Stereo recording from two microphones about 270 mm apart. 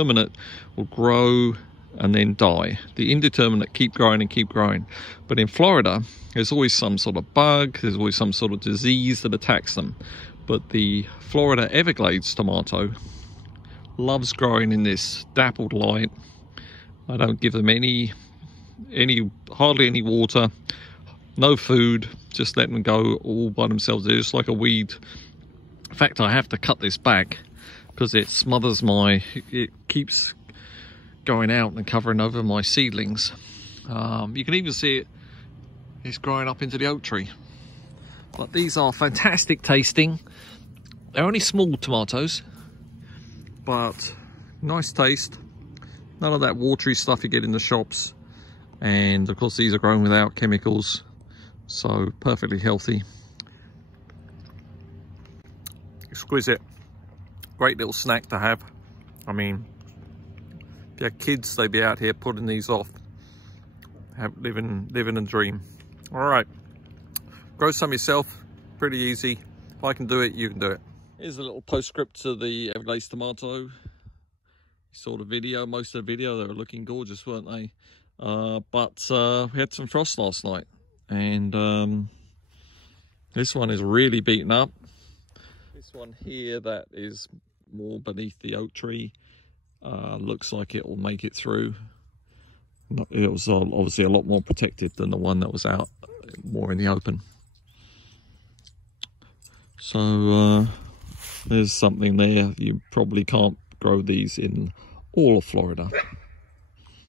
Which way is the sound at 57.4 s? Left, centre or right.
Centre.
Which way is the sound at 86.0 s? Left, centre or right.
Centre.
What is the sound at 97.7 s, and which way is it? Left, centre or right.
Owl, left.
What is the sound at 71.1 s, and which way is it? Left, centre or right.
Speech, centre.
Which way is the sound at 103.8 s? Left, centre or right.
Left.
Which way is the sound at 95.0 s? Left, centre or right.
Centre.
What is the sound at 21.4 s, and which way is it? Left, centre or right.
Speech, centre.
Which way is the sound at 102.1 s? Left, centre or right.
Left.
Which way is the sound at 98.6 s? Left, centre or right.
Centre.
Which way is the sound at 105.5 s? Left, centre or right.
Right.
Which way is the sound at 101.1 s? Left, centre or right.
Centre.